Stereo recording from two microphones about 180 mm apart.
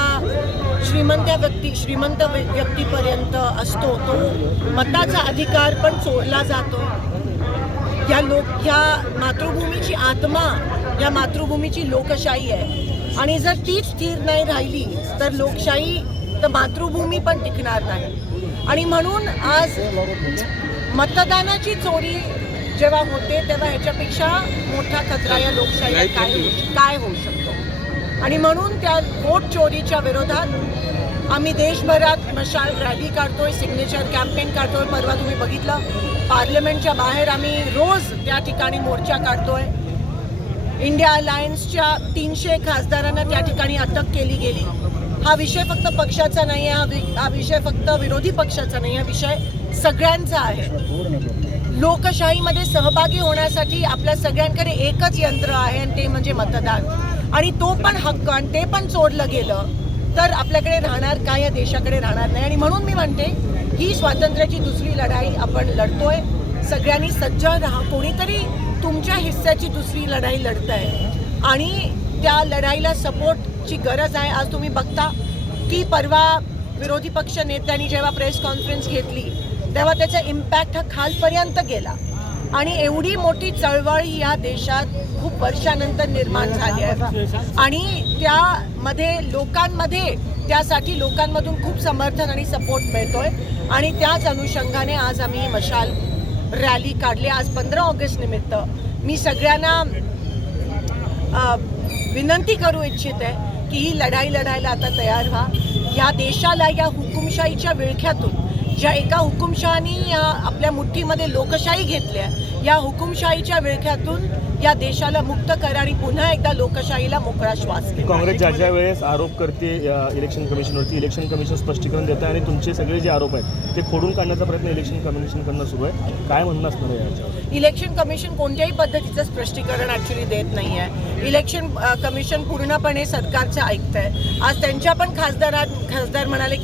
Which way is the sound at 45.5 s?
Centre (ahead or behind).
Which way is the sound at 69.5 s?
25° right (ahead or behind).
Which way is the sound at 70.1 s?
10° left (ahead or behind).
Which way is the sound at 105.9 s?
5° right (ahead or behind).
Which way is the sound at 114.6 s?
Centre (ahead or behind).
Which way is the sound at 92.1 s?
Centre (ahead or behind).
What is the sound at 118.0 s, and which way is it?
Speech, 35° left (ahead or behind).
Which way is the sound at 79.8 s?
Centre (ahead or behind).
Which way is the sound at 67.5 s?
10° left (ahead or behind).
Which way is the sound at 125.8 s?
35° left (ahead or behind).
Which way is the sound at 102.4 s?
Centre (ahead or behind).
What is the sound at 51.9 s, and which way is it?
Speech, centre (ahead or behind).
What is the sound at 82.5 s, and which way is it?
Speech, 5° left (ahead or behind).